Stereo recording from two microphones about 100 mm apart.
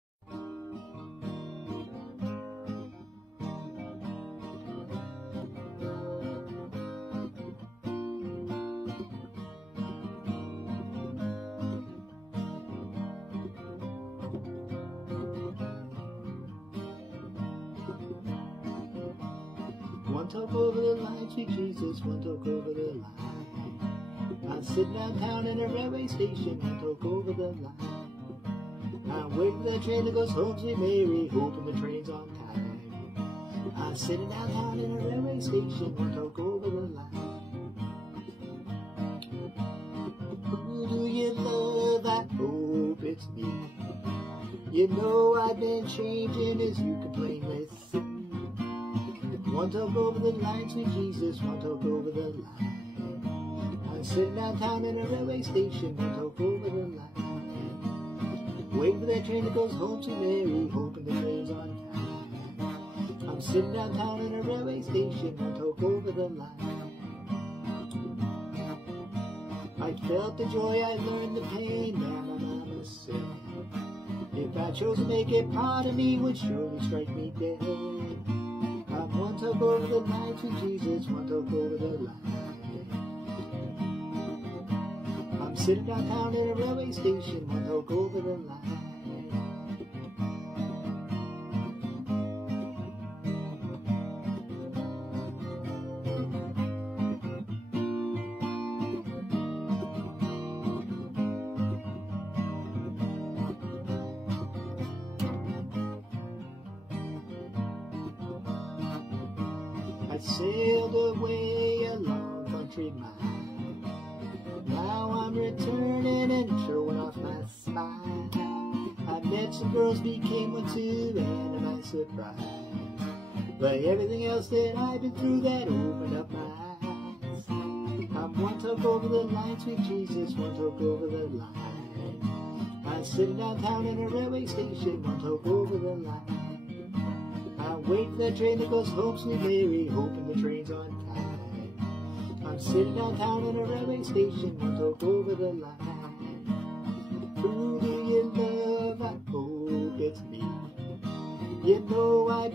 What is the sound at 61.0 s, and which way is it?
Music, centre (ahead or behind).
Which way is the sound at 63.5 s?
50° right (ahead or behind).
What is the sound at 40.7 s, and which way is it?
Music, 50° right (ahead or behind).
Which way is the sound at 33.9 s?
50° right (ahead or behind).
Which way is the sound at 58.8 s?
50° right (ahead or behind).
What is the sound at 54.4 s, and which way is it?
Music, 50° right (ahead or behind).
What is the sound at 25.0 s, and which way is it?
Music, 50° right (ahead or behind).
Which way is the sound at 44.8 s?
50° right (ahead or behind).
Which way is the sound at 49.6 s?
50° right (ahead or behind).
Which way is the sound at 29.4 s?
55° right (ahead or behind).